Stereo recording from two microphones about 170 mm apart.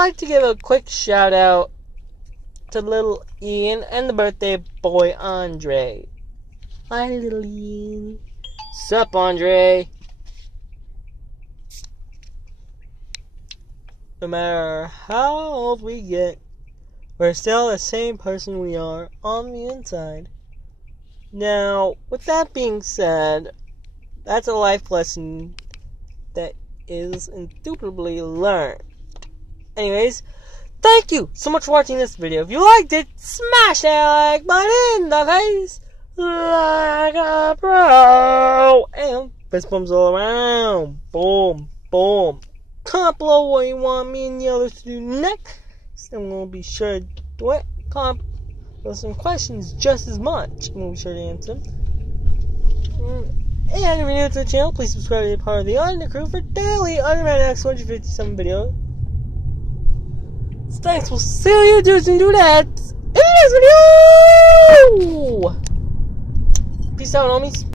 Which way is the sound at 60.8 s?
15° right (ahead or behind).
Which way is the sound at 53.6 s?
20° right (ahead or behind).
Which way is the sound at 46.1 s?
15° right (ahead or behind).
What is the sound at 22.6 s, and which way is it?
A woman's voice, 20° right (ahead or behind).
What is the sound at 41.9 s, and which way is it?
A woman's voice, 10° right (ahead or behind).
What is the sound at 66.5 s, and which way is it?
Vehicle, 20° right (ahead or behind).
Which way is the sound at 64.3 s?
40° right (ahead or behind).